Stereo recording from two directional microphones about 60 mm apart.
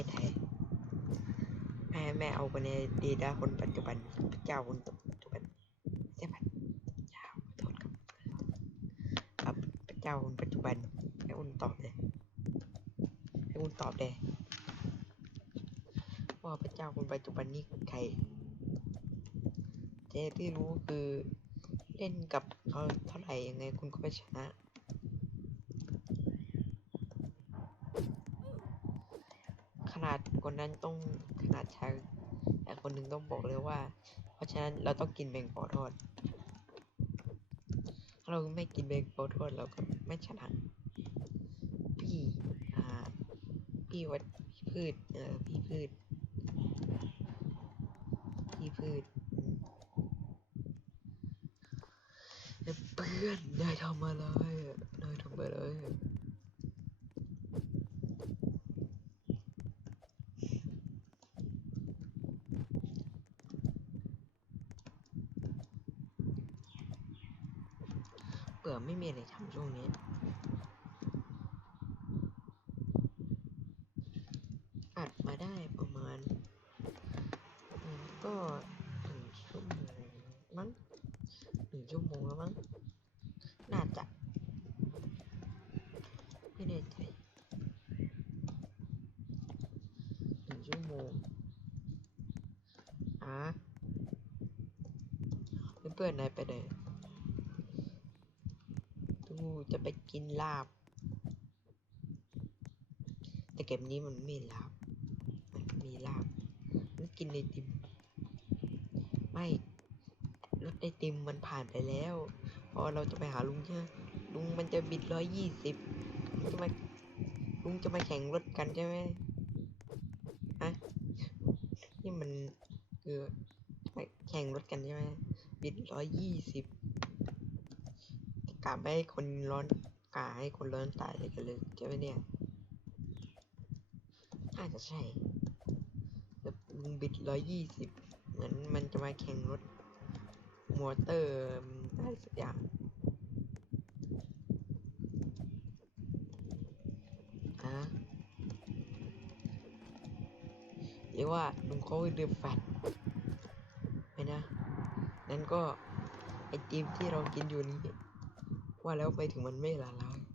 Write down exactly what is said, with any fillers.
ไทยให้แม่เอาคนในดีดาคนปัจจุบันพระเจ้าคนปัจจุบันใช่ไหมเจ้าขอโทษครับครับพระเจ้าคนปัจจุบันให้คุณตอบเลยให้คุณตอบเลยว่าพระเจ้าคนปัจจุบันนี้ใครเจ๊ที่รู้คือเล่นกับเขาเท่าไหร่ยังไงคุณก็ไม่ชนะขนาดคนนั้นต้องขนาดชายแต่คนหนึ่งต้องบอกเลยว่าเพราะฉะนั้นเราต้องกินแมงปอทอดถ้าเราไม่กินแมงปอทอดเราก็ไม่ชนะพี่อ่าพี่วัดพี่พืชเออพี่พืชพี่พืชเพื่อนนายทำอะไรนายทำอะไรเบื่อไม่มีอะไรทำช่วงนี้อัดมาได้ประมาณก็หนึ่งชั่วโมงมั้งหนึ่งชั่วโมงแล้วมั้งน่าจะไม่แน่ใจหนึ่งชั่วโมงอ่ะเพื่อนนายไปไหนตูจะไปกินลาบแต่เกมนี้มันไม่ลาบมันมีลาบมันกินไอติมไม่รถไอติมมันผ่านไปแล้วพอเราจะไปหาลุงใช่ไหมลุงมันจะบิดร้อยยี่สิบลุงจะมาลุงจะมาแข่งรถกันใช่ไหมฮะนี่มันคือมาแข่งรถกันใช่ไหมบิดร้อยยี่สิบกะไม่ให้คนร้อนกะให้คนร้อนตายเลยกันเลยใช่ไหมเนี่ยน่าจะใช่แล้วลุงบิดร้อยยี่สิบเหมือนมันจะมาแข่งรถมอเตอร์อะไรสักอย่างอ่ะเรียกว่าลุงเขาเดือดแฟตไปนะนั่นก็ไอติมที่เรากินอยู่นี้ว่าแล้วไปถึงมันไม่ละลาย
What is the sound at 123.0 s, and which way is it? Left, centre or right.
Speech, centre.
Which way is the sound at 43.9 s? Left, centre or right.
Centre.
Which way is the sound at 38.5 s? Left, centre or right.
Centre.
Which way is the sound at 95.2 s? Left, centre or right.
Centre.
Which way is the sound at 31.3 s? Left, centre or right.
Centre.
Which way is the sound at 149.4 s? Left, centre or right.
Left.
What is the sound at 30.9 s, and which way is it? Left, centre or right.
Speech, centre.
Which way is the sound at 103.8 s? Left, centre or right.
Centre.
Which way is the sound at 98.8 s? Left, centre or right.
Centre.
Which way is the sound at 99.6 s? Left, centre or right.
Centre.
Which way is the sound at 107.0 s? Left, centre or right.
Centre.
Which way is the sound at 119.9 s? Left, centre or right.
Centre.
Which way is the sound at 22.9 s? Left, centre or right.
Centre.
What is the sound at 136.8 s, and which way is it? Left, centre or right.
Speech, centre.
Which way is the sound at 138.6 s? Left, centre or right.
Centre.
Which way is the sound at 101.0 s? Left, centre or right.
Centre.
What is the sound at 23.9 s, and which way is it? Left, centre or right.
Speech, centre.